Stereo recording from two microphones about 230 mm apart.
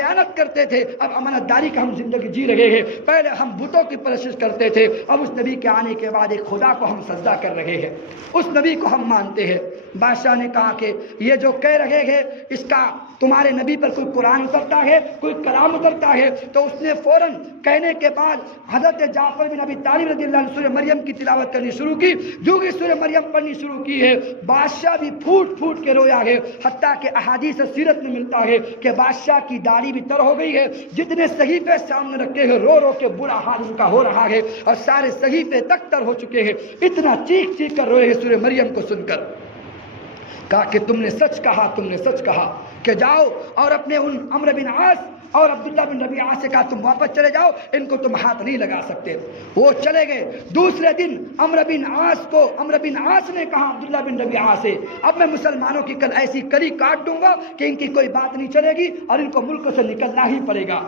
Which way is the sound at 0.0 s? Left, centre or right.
Left.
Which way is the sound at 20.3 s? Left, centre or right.
Left.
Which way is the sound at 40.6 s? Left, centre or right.
Left.